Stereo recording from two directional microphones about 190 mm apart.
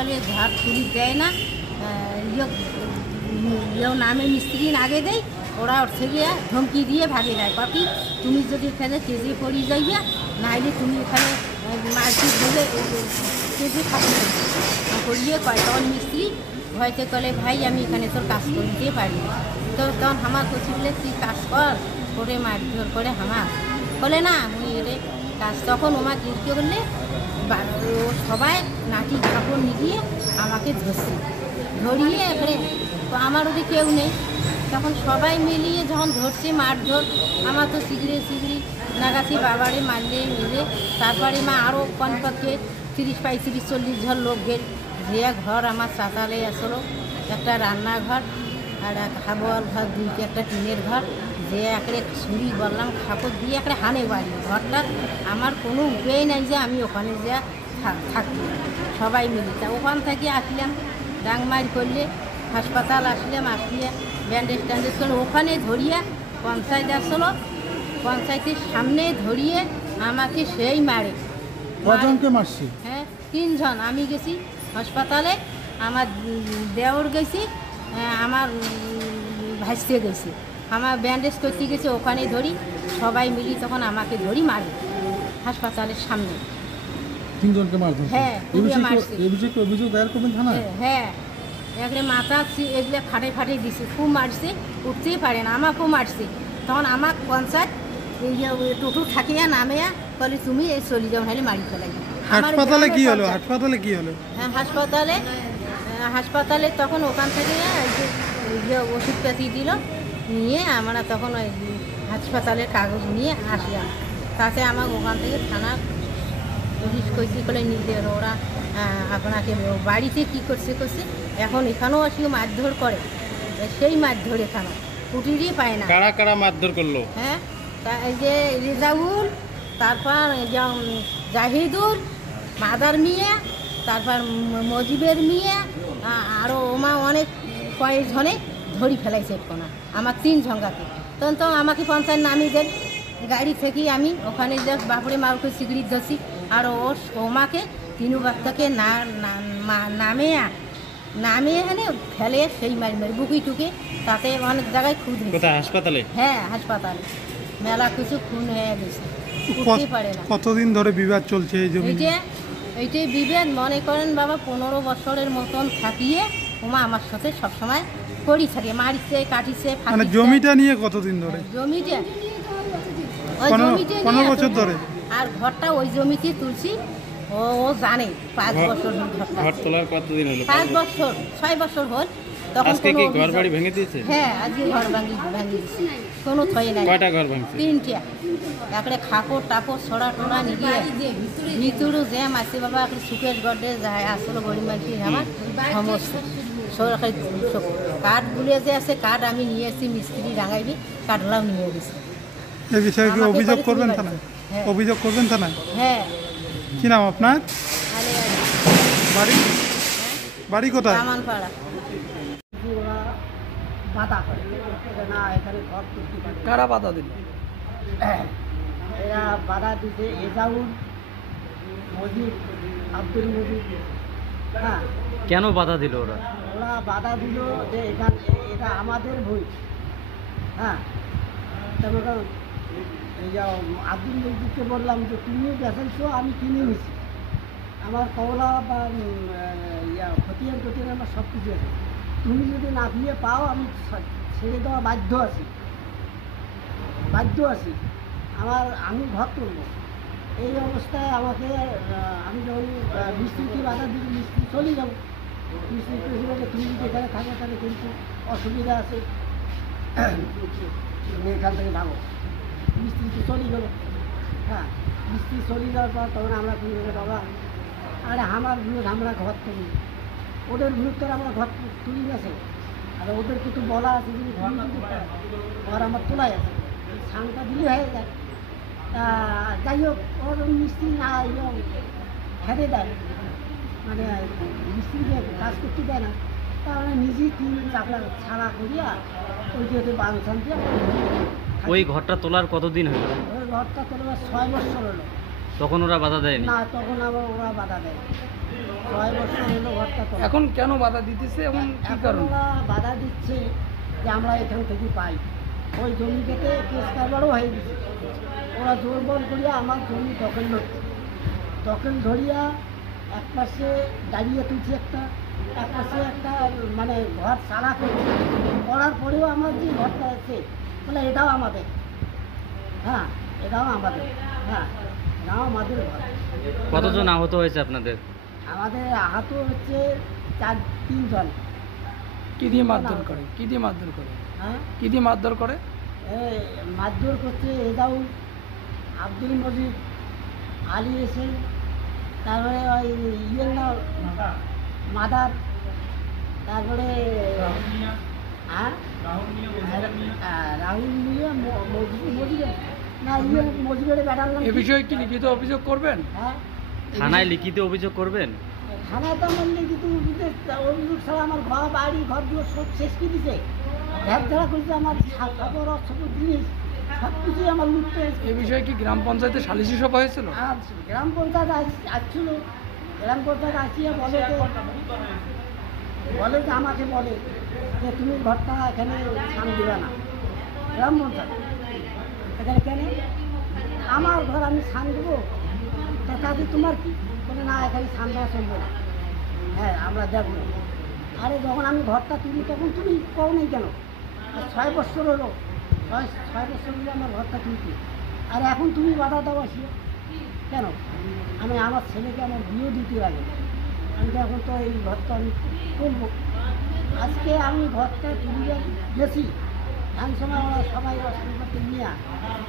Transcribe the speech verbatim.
ঘর তুলি দেয় না, ইয়ে নামে মিস্ত্রি আগে দেয়, ওরা উঠে গিয়ে ধমকি দিয়ে ভাগে যায়। বাকি তুমি যদি এখানে কেজি পড়ি যাইয়া, নাইলে তুমি এখানে মারপিট ধরে কেজি খাবি করিয়ে কয়। তখন মিস্ত্রি ভয়তে কলে ভাই আমি এখানে তোর কাজ করতে পারি। তো তখন আমার কচি বলে তুই কাজ কর, করে মারধর করে আমার বলে না আমি এরে কাজ। তখন ওমা কী করলে সবাই নাটি কাপড় নিয়ে আমাকে ধরছি, ধরিয়ে এবারে আমার ওদের কেউ নেই। তখন সবাই মিলিয়ে যখন ধরছে মারধর, আমার তো শিগড়ে শিগড়ি নাগাছি বাবারে মারলে মিলে। তারপরে মা আরও কমপক্ষে তিরিশ পঁয়ত্রিশ চল্লিশ জন লোক গেল। যে ঘর আমার চাতালে আসলো একটা রান্নাঘর আর এক হাবল ঘর, দুইটি একটা টিনের ঘর। যে একরে ছুরি বললাম খাপড় দিয়ে একটা হানে বাড়ি ঘরটা। আমার কোনো উপায় নাই যে আমি ওখানে যা থাকি। সবাই মিলে তা ওখান থেকে আসলাম, ডাংমার করলে হাসপাতাল আসলাম, আসলে ব্যান্ডেজ ট্যান্ডেজ করে ওখানে ধরিয়ে পঞ্চায়েত আসলো। পঞ্চায়েতের সামনে ধরিয়ে আমাকে সেই মারে। কজনকে মারছি? হ্যাঁ তিনজন। আমি গেছি হাসপাতালে, আমার দেওর গেছি, আমার ভাসতে গেছি, আমার ব্যান্ডেজ করতে গেছে ওখানে ধরি। সবাই মিলি তখন আমাকে ধরি মারে হাসপাতালের সামনে। তিনজনকে মারছে? হ্যাঁ অভিযোগ দায়ের করবেন থানায়? হ্যাঁ একরে মাথা এগুলো ফাটে ফাটে দিছে, খুব মারছে, উঠতেই পারে না, আমাকেও মারছে। তখন আমার পঞ্চায়েত টোটো থাকিয়া নামিয়া বলে তুমি এই চলে যাও, নাহলে মারি ফেলাই। হাসপাতালে কি হলো? হাসপাতালে কি হলো? হ্যাঁ হাসপাতালে হাসপাতালে তখন ওখান থেকে ওষুধ পাতি দিল, নিয়ে আমরা তখন ওই হাসপাতালের কাগজ নিয়ে আসলাম। তাতে আমার ওখান থেকে থানা পুলিশ কইসি করে নিজের ওরা আপনাকে বাড়িতে কি করছে করছে, এখন এখানেও আসিও মারধর করে, সেই মারধর এখানেও কুটিরই পায় না। কারা কারা মারধর করলো? হ্যাঁ এই যে রেজাউল, তারপর জাহিদুল, মাদার মিয়া, তারপর মজিবের মিয়া, আরও ওমা অনেক কয়েকজনে ধরি ফেলাইছে কোনা আমার তিন ঝঙ্গাকে। তখন তো আমাকে পঞ্চায়েত নামিয়ে দেন গাড়ি থেকে, আমি ওখানে যে বাপরে মারকে সিগড়ি ধরছি। আর ও ওমাকে তিনু বাচ্চাকে না নামে নামে এখানে ফেলে সেই মারি মারি বুকি টুকে, তাতে অনেক জায়গায় খুন হয়েছে। হাসপাতালে? হ্যাঁ হাসপাতালে মেলা কিছু খুন হয়ে গেছে, উঠতে পারে না। কতদিন ধরে বিবাদ চলছে এই জমি? এইটা এইটাই বিবাদ মনে করেন বাবা পনেরো বছরের মতন থাকিয়ে ওমা আমার সাথে সবসময় করি থাকে, মারিছে কাটিছে। মানে জমিটা নিয়ে কতদিন ধরে? জমিটা ওই জমিটা পনেরো বছর ধরে। আর ঘরটা ওই জমিতে তুলছি, ও ও জানে পাঁচ বছর ঘর তোলার কতদিন হলো? পাঁচ বছর ছয় বছর হল। তখন কি ঘর বাড়ি ভেঙে দিয়েছে? হ্যাঁ আজকে ঘর ভাঙি ভেঙে দিয়েছে, কোনো থয়ে নাই। কয়টা ঘর ভাঙছে? তিনটা। একরে খাপড় টাপড় ছড়া টোড়া নিয়ে ভিতরে জ্যাম আছে বাবা, একরে সুকেশ গড্ডে যায় আসলে গরিব মানুষের আমার সমস্ত কাঠগুলো যে আছে কাঠ আমি নিয়ে এসেছি, মিস্ত্রি ডাঙাইবি কাঠলাও নিয়ে গেছি। এই বিষয়ে কি অভিযোগ করবেন থানায়? অভিযোগ করবেন থানায়? হ্যাঁ। কি নাম আপনার? বাড়ি বাড়ি কোথায়? কামানপাড়া। বাধা করে না এখানে ঘর তুলতে পারে। কারা বাধা দিল? এরা বাধা দিতে এজাউল মজিদ আব্দুল মজিদ হ্যাঁ। কেন বাধা দিল ওরা? ওরা বাধা দিল যে এখান এটা আমাদের ভূমি হ্যাঁ। তেমন এই যে আব্দুল মজিদকে বললাম যে তুমি বেচাইছো, আমি কিনে নিছি, আমার কওলা বা ইয়া খতিয়ান টতিয়ান আমার সব কিছু আছে, তুমি যদি না ফিরে পাও আমি ছেড়ে দেওয়া বাধ্য আছি বাধ্য আছি আমার আমি ঘর তুলবো। এই অবস্থায় আমাকে আমি যখন মিস্ত্রিকে বাধা দিই, মিস্ত্রি চলে যাবো, মিস্ত্রি বলেছিল যে তুমি যদি এখানে থাকো তাহলে কিন্তু অসুবিধা আছে, তুমি এখান থেকে ভাবো। মিস্ত্রিতে চলে গেলো হ্যাঁ। মিস্ত্রি চলে যাওয়ার পর তখন আমরা ফিরে গেলে বাবা আরে আমার ভুল আমরা ঘর তুলি, ওদের ভুল তো আমরা ঘর তুলি গেছে, আর ওদের কিছু বলা আছে যদি ঘর ঘর আমার তোলাই আছে, সাংটা দিলে হয়ে যায়। তা যাই হোক ওর মিস্ত্রি না খেতে দেয়, মানে মিস্ত্রিকে কাজ করতে দেয় না, তাহলে নিজেই তিন চাপলা ছাড়া করিয়া ওই যে বাউসান দিয়ে ওই ঘরটা তোলার কতদিন হলো? ওই ঘরটা তোলার ছয় বছর হলো। তখন ওরা বাধা দেয়নি? না, তখন আবার ওরা বাধা দেয়, ছয় বছর হলো ঘরটা তোলা। এখন কেন বাধা দিতেছে? এমন কি কারণ? ওরা বাধা দিচ্ছে যে আমরা এখান থেকে পাই, ওই জমিটাতে কেস কারবারও হয়ে গেছে, ওরা জোর বল করিয়া আমার জমি দখল ধরছে, দখল ধরিয়া এক পাশে দাঁড়িয়ে তুলছে একটা, এক পাশে একটা মানে ঘর সারা করছে, করার পরেও আমার যে ঘরটা আছে বলে এটাও আমাদের হ্যাঁ, এটাও আমাদের হ্যাঁ, এটাও আমাদের ঘর। কতজন আহত হয়েছে আপনাদের? আমাদের আহত হচ্ছে চার তিনজন। কি দিয়ে মারধর করে? কি দিয়ে মারধর করে? হ্যাঁ, কি দিয়ে মারধর করে? মারধর করছে এদাউ, আব্দুল মজিদ, আলী এসে, তারপরে ওই ইয়ের নাম মাদার, তারপরে হ্যাঁ রাহুল মিয়া মজিদ না ইয়ে মজিদের ব্যাটার নাম। এ বিষয়ে কি লিখিত অভিযোগ করবেন? হ্যাঁ, থানায় লিখিত অভিযোগ করবেন? থানায় তো আমার লিখিত অভিযোগ ছাড়া আমার ঘর বাড়ি ঘরগুলো সব শেষ করে দিছে, ধ্যাপ ধারা করেছে, আমার খবর সকল জিনিস সব কিছুই আমার লুটতে হয়েছে। এই বিষয়ে কি গ্রাম পঞ্চায়েতে সালিশি সভা হয়েছিল? হ্যাঁ, গ্রাম পঞ্চায়েত আসছিল, গ্রাম পঞ্চায়েত আসিয়া বলে তো বলে যে আমাকে বলে যে তুমি ঘরটা এখানে সাম দিবে না, গ্রাম পঞ্চায়েত এখানে কেন আমার ঘর আমি সাম দেবো, তা তাতে তোমার কি বলে না এখানে সাম দেওয়া চলবে না, হ্যাঁ আমরা দেখবো। আরে যখন আমি ঘরটা তুলি তখন তুমি কও নেই কেন? ছয় বছর হলো, ছয় ছয় বছর হলো আমার ঘরটা তুলছি, আর এখন তুমি বাধা দাও আসিও কেন? আমি আমার ছেলেকে আমার বিয়ে দিতে লাগে, আমি তো এখন তো এই ঘরটা আমি তুলবো। আজকে আমি ঘরটা তুলিয়া গেছি, ধান সময় ওরা সবাই অস্ত্রপাতি নিয়ে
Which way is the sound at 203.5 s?
5° right (ahead or behind).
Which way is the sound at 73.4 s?
5° left (ahead or behind).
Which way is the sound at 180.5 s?
5° left (ahead or behind).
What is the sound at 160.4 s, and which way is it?
A man's voice, centre (ahead or behind).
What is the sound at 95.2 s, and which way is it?
A man's voice, 5° left (ahead or behind).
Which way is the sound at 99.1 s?
10° left (ahead or behind).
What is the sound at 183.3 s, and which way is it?
Speech, 50° left (ahead or behind).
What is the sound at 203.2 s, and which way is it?
A woman's voice, 5° left (ahead or behind).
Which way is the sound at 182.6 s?
55° left (ahead or behind).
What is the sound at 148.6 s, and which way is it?
A woman's voice, 25° left (ahead or behind).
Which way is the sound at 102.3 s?
Centre (ahead or behind).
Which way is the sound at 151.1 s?
30° left (ahead or behind).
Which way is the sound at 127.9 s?
10° left (ahead or behind).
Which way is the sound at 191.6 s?
5° left (ahead or behind).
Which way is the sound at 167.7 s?
10° left (ahead or behind).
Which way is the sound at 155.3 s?
55° left (ahead or behind).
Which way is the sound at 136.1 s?
10° left (ahead or behind).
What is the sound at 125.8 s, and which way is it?
Speech, 50° left (ahead or behind).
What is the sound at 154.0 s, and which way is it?
A woman's voice, 10° left (ahead or behind).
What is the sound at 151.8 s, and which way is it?
A woman's voice, 10° left (ahead or behind).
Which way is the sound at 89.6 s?
60° right (ahead or behind).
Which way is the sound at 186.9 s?
55° left (ahead or behind).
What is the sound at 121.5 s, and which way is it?
Speech, 5° left (ahead or behind).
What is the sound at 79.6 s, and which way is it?
A woman's voice, 5° left (ahead or behind).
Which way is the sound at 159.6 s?
Centre (ahead or behind).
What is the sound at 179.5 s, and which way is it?
Speech, 55° left (ahead or behind).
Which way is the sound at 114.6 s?
10° left (ahead or behind).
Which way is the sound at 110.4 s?
5° left (ahead or behind).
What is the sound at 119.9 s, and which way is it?
Speech, 5° left (ahead or behind).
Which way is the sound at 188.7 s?
5° left (ahead or behind).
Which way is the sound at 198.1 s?
10° left (ahead or behind).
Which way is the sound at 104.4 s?
5° left (ahead or behind).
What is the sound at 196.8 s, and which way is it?
A woman's voice, 5° left (ahead or behind).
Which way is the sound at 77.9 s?
Centre (ahead or behind).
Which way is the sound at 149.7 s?
5° left (ahead or behind).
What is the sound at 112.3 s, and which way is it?
A man's voice, 5° left (ahead or behind).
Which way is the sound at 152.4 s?
35° left (ahead or behind).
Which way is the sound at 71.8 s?
60° right (ahead or behind).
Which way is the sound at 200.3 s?
10° left (ahead or behind).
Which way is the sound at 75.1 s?
5° left (ahead or behind).